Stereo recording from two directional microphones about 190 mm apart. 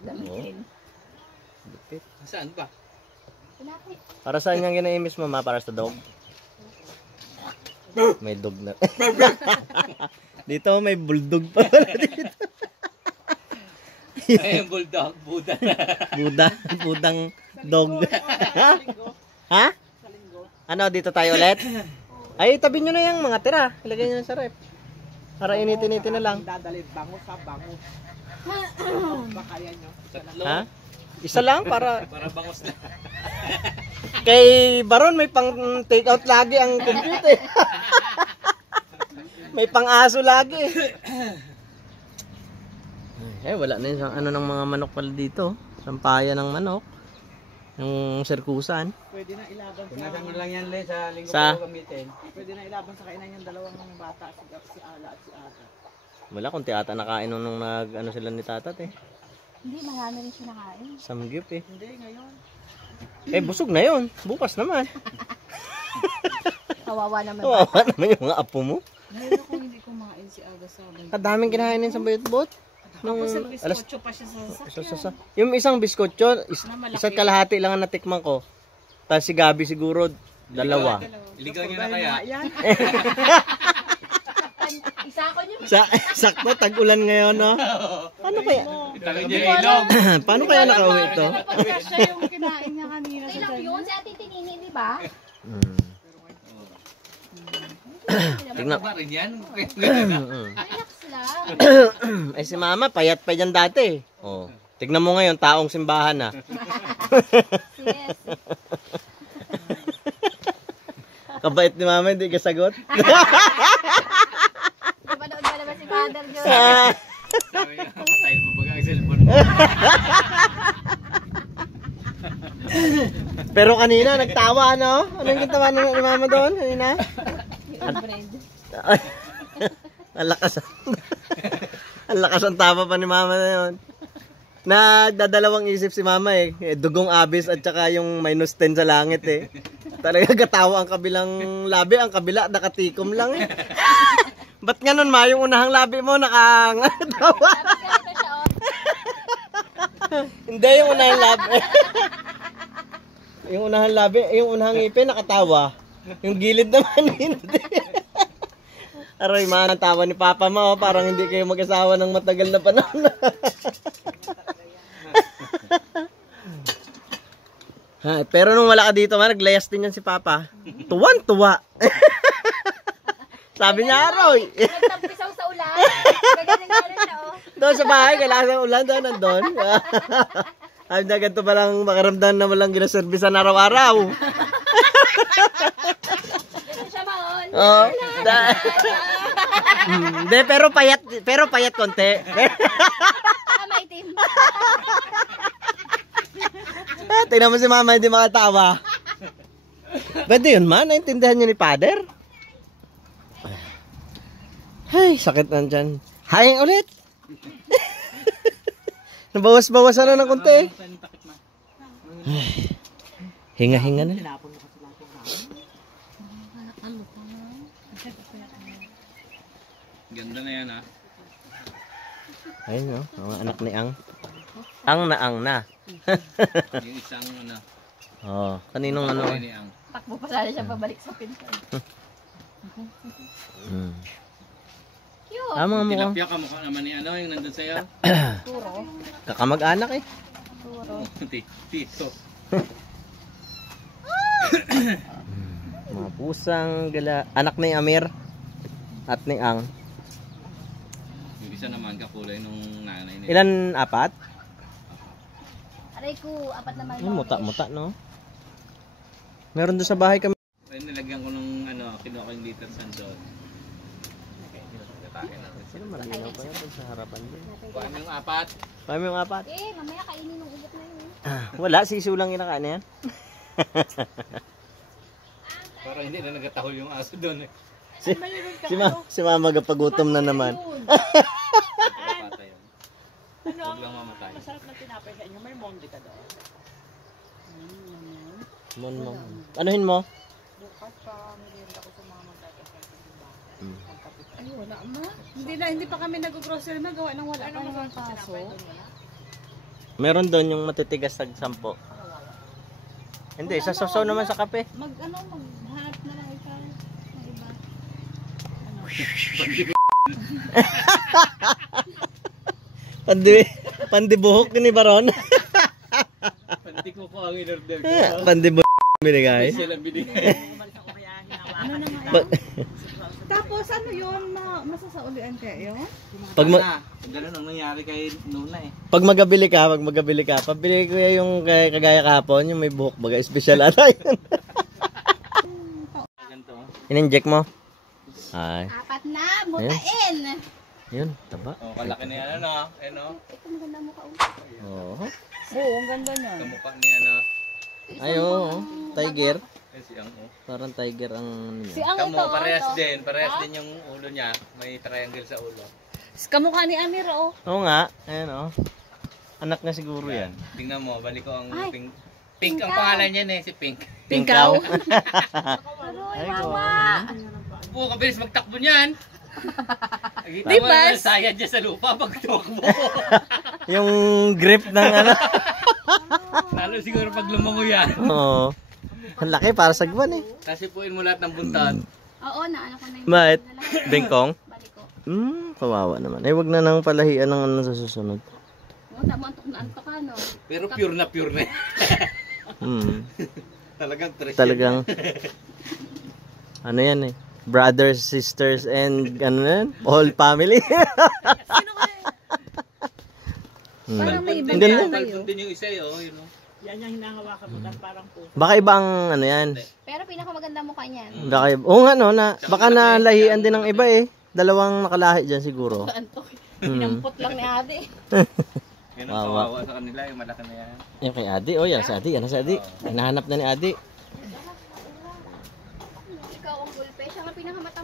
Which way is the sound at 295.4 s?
45° right (ahead or behind).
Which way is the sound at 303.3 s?
Centre (ahead or behind).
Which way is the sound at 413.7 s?
15° right (ahead or behind).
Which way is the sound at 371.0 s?
60° left (ahead or behind).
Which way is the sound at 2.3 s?
45° right (ahead or behind).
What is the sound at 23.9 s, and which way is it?
A man's voice, 5° left (ahead or behind).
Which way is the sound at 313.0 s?
35° right (ahead or behind).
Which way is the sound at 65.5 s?
5° right (ahead or behind).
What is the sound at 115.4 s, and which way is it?
Music, centre (ahead or behind).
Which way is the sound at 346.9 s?
50° left (ahead or behind).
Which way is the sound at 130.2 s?
10° right (ahead or behind).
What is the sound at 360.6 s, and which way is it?
Speech, 60° left (ahead or behind).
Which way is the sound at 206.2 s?
15° right (ahead or behind).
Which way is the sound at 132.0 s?
15° right (ahead or behind).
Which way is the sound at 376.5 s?
45° left (ahead or behind).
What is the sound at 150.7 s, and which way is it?
Speech, 30° right (ahead or behind).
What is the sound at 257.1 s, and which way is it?
Speech, 35° left (ahead or behind).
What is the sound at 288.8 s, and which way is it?
Speech, 30° right (ahead or behind).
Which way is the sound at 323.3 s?
50° right (ahead or behind).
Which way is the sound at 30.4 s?
5° right (ahead or behind).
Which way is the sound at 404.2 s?
55° right (ahead or behind).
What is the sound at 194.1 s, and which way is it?
Speech, 20° left (ahead or behind).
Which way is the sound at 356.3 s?
50° right (ahead or behind).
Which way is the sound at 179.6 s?
20° right (ahead or behind).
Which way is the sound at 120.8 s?
25° left (ahead or behind).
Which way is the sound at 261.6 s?
55° right (ahead or behind).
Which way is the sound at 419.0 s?
20° right (ahead or behind).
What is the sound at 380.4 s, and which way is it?
Speech, 55° left (ahead or behind).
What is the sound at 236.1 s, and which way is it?
A man's voice, 70° right (ahead or behind).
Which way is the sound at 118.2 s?
45° right (ahead or behind).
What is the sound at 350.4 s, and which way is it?
Speech, 25° right (ahead or behind).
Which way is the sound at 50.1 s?
25° left (ahead or behind).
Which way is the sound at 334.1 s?
15° right (ahead or behind).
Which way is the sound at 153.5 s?
35° right (ahead or behind).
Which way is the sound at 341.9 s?
30° left (ahead or behind).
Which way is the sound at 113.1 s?
Centre (ahead or behind).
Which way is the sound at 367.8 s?
60° left (ahead or behind).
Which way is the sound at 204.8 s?
20° right (ahead or behind).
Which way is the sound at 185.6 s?
20° left (ahead or behind).